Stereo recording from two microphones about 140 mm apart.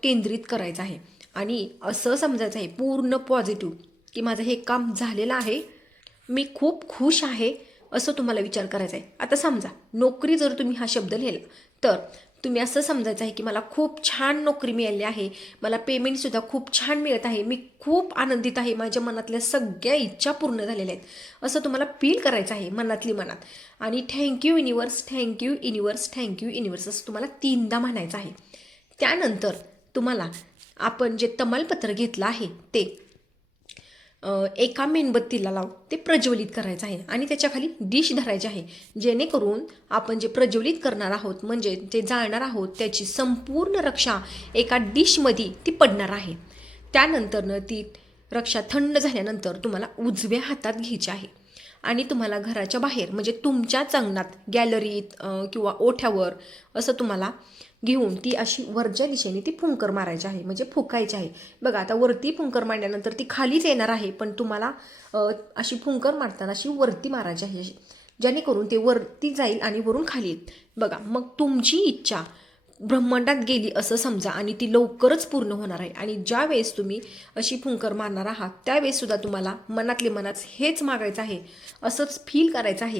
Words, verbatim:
केंद्रित करायचं आहे आणि असं समजायचं आहे पूर्ण पॉझिटिव्ह की माझं हे काम झालेलं आहे, मी खूप खुश आहे, असं तुम्हाला विचार करायचा आहे. आता समजा नोकरी जर तुम्ही हा शब्द लिहिला तर तुम्ही असं समजायचं आहे की मला खूप छान नोकरी मिळाली आहे, मला पेमेंटसुद्धा खूप छान मिळत आहे, मी खूप आनंदित आहे, माझ्या मनातल्या सगळ्या इच्छा पूर्ण झालेल्या आहेत, असं तुम्हाला फील करायचं आहे मनातली मनात. आणि thank you universe, thank you universe, thank you universe असं तुम्हाला तीनदा म्हणायचं आहे. त्यानंतर तुम्हाला आपण जे तमालपत्र घेतलं आहे ते एका मेणबत्तीला लावून ते प्रज्वलित करायचं आहे आणि त्याच्या खाली डिश धरायची आहे, जेणेकरून आपण जे प्रज्वलित करणार आहोत म्हणजे जे जाळणार आहोत त्याची संपूर्ण रक्षा एका डिशमध्ये ती पडणार आहे. त्यानंतरनं ती रक्षा थंड झाल्यानंतर तुम्हाला उजव्या हातात घ्यायची आहे आणि तुम्हाला घराच्या बाहेर म्हणजे तुमच्याच अंगणात गॅलरीत किंवा ओठ्यावर असं तुम्हाला घेऊन ती अशी वरच्या दिशेने ती फुंकर मारायची आहे म्हणजे फुकायची आहे. बघा आता वरती फुंकर मारल्यानंतर ती खालीच येणार आहे, पण तुम्हाला अशी फुंकर मारताना अशी वरती मारायची आहे जेणेकरून ते वरती जाईल आणि वरून खाली येईल. बघा मग तुमची इच्छा ब्रह्मांडात गेली असं समजा आणि ती लवकरच पूर्ण होणार आहे. आणि ज्या वेळेस तुम्ही अशी फुंकर मारणार आहात त्यावेळेस सुद्धा तुम्हाला मनातले मनात हेच मागायचं आहे, असंच फील करायचं आहे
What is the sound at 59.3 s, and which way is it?
Speech, 20° right (ahead or behind).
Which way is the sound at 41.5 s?
5° left (ahead or behind).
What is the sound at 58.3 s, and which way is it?
Speech, 20° right (ahead or behind).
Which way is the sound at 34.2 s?
Centre (ahead or behind).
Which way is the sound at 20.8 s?
Centre (ahead or behind).